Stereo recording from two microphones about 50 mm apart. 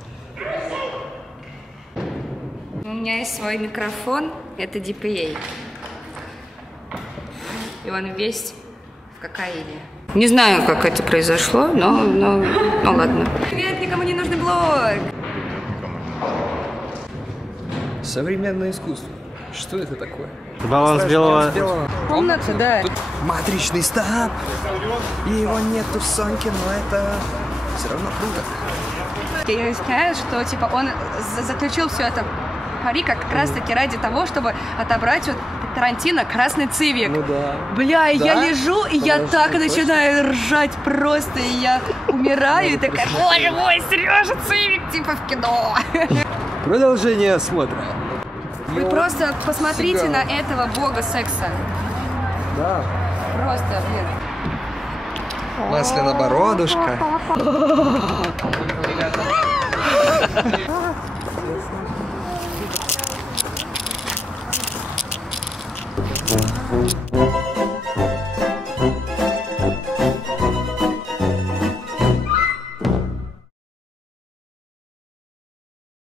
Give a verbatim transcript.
У меня есть свой микрофон, это ди пи эй. И он весь в кокаине. Не знаю, как это произошло, но, но, ну ладно. Привет, никому не нужный блог! Современное искусство. Что это такое? Баланс белого. белого. Комната, да. Тут матричный стаб. И его нету в Соньке, но это все равно круто. Я знаю, что типа он заключил все это в пари как раз таки ради того, чтобы отобрать вот Тарантино красный цивик. Ну да. Бля, и да? я лежу, и я Хорошо, так начинаю точно? ржать просто, и я умираю, и такая, боже мой, Сережа, цивик, типа в кино. Продолжение осмотра. Вы просто посмотрите Сигал. на этого бога секса. Да. Просто, блин. Масляная бородушка.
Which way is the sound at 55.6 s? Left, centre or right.
Centre.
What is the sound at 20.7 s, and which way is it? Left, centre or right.
Speech, centre.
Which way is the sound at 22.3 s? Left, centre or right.
Left.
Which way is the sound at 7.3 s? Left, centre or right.
Centre.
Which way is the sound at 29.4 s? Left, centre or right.
Centre.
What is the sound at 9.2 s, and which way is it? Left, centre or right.
A woman's voice, centre.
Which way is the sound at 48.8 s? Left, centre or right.
Centre.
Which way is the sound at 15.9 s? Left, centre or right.
Centre.